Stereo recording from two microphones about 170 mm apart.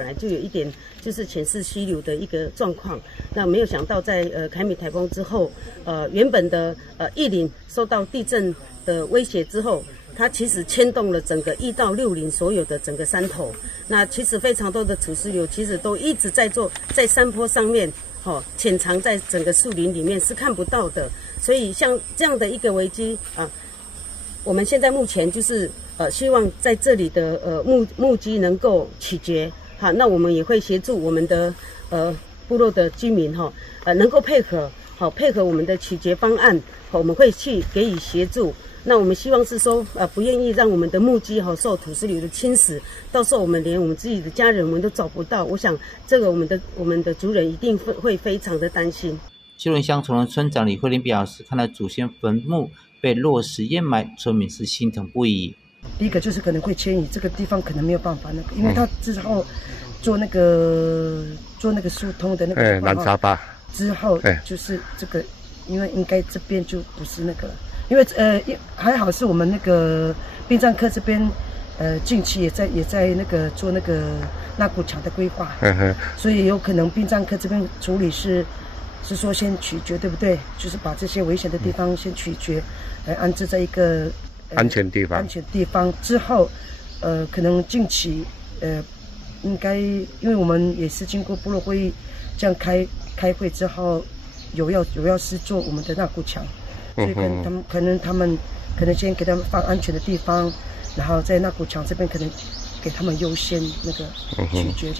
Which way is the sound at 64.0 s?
25° right (ahead or behind).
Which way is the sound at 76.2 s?
35° right (ahead or behind).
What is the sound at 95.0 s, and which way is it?
Speech, 35° right (ahead or behind).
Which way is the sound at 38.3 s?
35° right (ahead or behind).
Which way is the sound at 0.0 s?
40° right (ahead or behind).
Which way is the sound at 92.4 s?
40° right (ahead or behind).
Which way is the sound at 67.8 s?
35° right (ahead or behind).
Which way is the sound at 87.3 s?
35° right (ahead or behind).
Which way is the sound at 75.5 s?
20° right (ahead or behind).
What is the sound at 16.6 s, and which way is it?
Speech, 40° right (ahead or behind).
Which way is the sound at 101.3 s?
40° right (ahead or behind).